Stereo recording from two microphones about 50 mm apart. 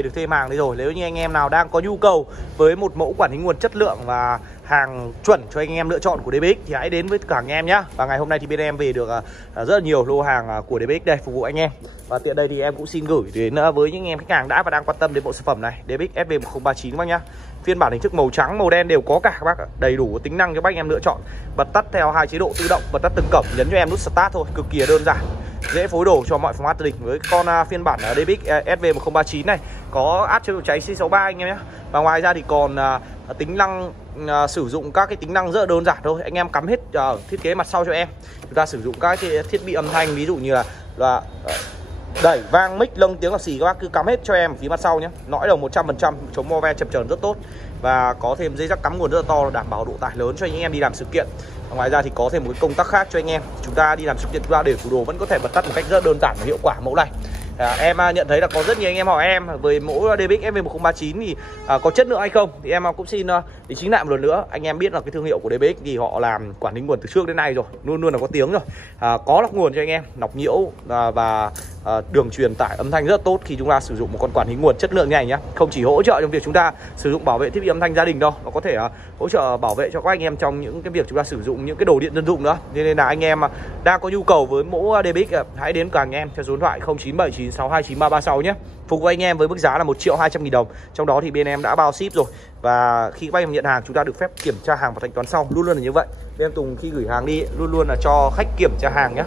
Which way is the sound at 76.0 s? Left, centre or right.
Right.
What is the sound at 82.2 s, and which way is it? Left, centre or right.
A man's voice, centre.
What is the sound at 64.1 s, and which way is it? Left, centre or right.
Speech, centre.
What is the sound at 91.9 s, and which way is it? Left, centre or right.
Speech, centre.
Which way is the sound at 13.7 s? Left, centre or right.
Right.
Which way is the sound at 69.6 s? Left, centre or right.
Right.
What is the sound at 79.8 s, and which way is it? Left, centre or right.
Speech, right.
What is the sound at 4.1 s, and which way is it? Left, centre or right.
Speech, right.